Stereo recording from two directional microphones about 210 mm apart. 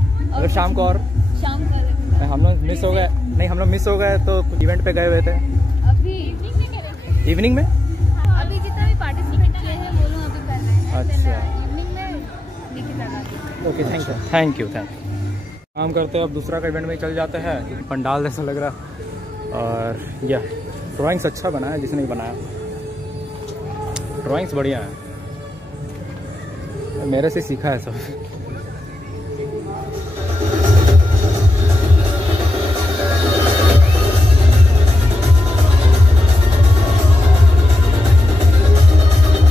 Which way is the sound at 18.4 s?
15° left (ahead or behind).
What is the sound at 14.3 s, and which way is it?
A man's voice, centre (ahead or behind).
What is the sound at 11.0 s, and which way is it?
Music, 15° right (ahead or behind).